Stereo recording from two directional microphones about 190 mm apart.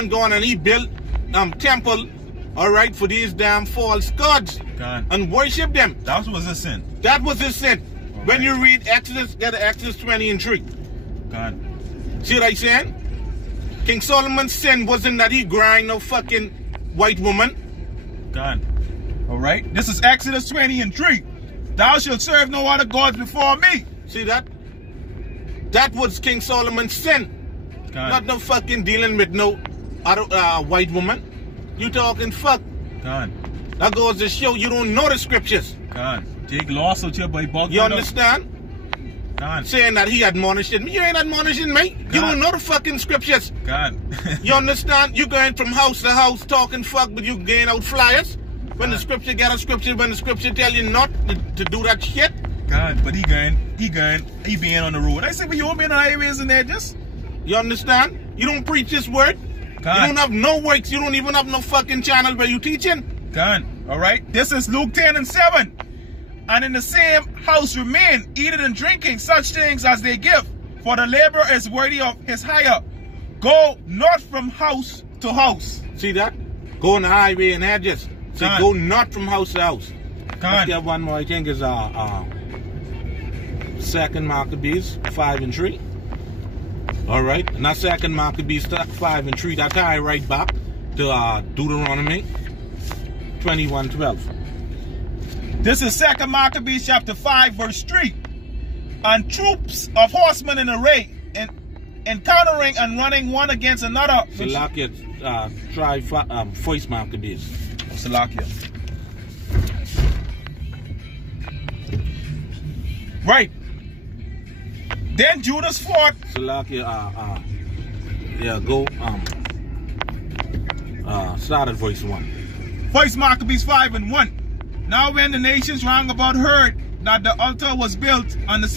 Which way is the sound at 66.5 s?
30° right (ahead or behind).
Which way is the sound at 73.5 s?
30° right (ahead or behind).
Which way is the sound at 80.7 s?
25° left (ahead or behind).